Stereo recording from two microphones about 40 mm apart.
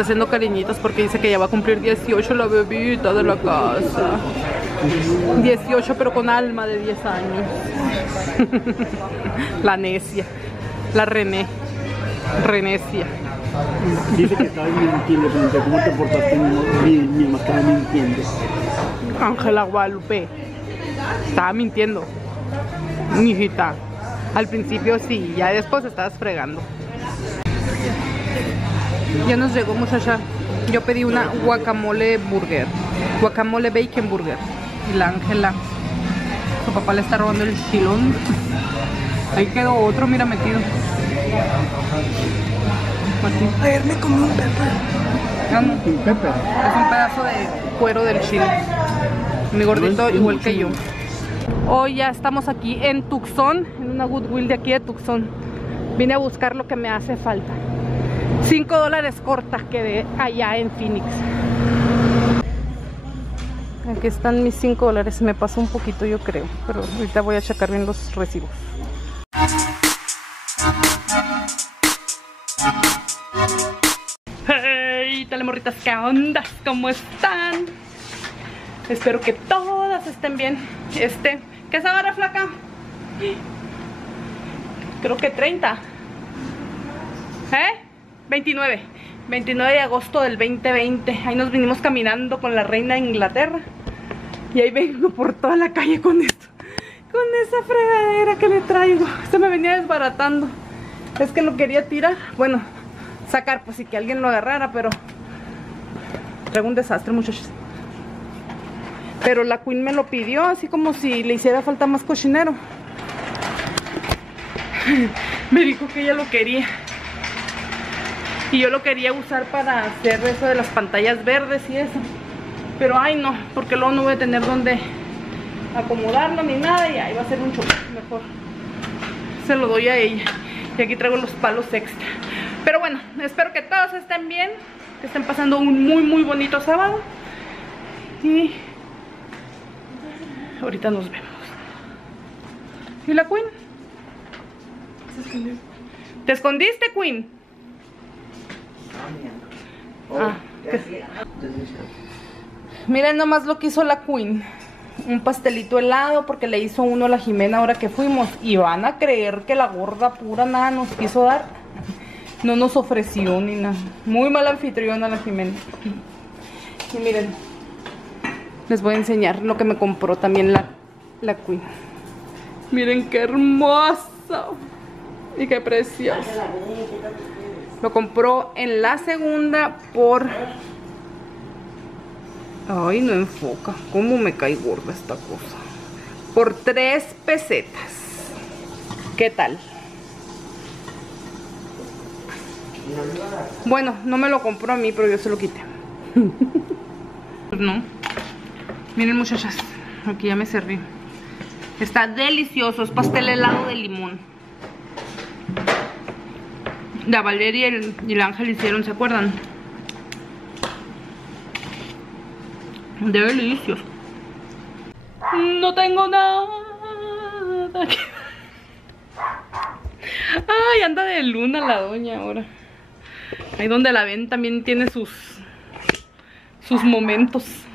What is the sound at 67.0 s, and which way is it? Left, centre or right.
Speech, centre.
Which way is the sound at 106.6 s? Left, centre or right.
Centre.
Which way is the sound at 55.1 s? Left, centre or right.
Left.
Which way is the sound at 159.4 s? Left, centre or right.
Centre.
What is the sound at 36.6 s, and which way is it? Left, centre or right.
A man's voice, centre.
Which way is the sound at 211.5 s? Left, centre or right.
Centre.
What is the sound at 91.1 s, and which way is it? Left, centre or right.
A woman's voice, centre.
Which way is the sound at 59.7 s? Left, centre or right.
Left.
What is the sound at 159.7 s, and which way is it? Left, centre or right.
A woman's voice, centre.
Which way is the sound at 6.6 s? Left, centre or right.
Left.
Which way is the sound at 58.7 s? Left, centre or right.
Centre.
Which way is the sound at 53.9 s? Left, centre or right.
Left.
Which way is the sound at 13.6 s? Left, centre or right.
Centre.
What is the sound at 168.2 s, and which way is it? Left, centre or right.
Speech, centre.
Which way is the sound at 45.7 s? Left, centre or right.
Centre.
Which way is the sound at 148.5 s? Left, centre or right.
Centre.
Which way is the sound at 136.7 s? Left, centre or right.
Centre.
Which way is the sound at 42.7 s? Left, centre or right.
Centre.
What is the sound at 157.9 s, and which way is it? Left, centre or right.
Speech, centre.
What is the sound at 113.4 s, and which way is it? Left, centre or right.
Clip-clop, centre.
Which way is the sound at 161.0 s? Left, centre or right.
Centre.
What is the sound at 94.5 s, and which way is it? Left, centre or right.
A woman's voice, left.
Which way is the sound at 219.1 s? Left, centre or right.
Centre.